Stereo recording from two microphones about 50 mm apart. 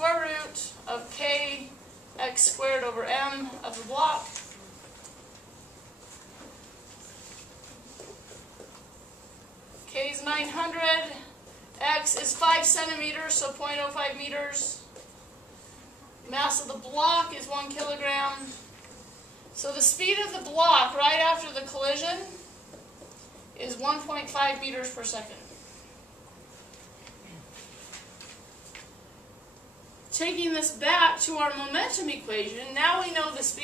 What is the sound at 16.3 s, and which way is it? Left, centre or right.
A woman's voice, left.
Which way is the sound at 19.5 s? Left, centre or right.
Centre.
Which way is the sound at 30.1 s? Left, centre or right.
Left.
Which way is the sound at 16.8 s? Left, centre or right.
Centre.